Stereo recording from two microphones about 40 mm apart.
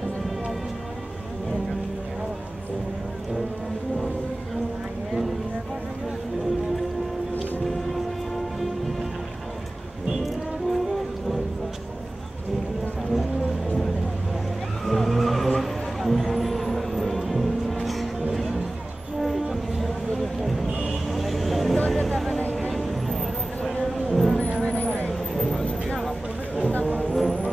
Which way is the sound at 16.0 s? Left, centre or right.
Centre.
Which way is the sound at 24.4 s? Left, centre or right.
Left.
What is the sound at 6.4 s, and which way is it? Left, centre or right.
Music, centre.